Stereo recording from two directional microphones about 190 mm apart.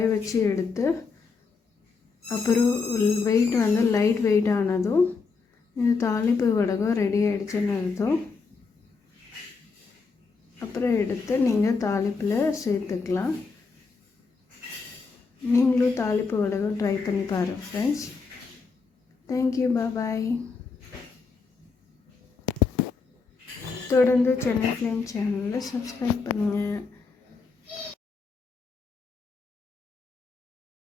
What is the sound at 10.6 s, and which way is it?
Speech, 15° left (ahead or behind).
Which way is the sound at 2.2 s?
15° left (ahead or behind).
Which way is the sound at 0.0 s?
15° left (ahead or behind).